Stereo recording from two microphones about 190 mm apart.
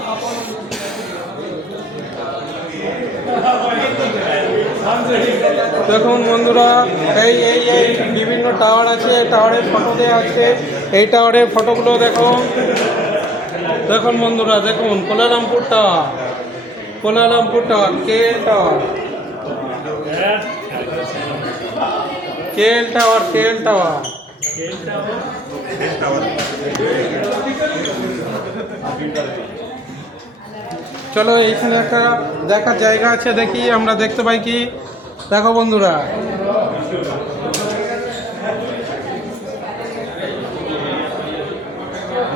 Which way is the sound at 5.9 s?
10° left (ahead or behind).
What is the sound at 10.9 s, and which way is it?
Speech, 20° left (ahead or behind).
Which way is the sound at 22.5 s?
5° right (ahead or behind).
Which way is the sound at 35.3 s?
15° right (ahead or behind).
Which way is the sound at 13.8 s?
10° left (ahead or behind).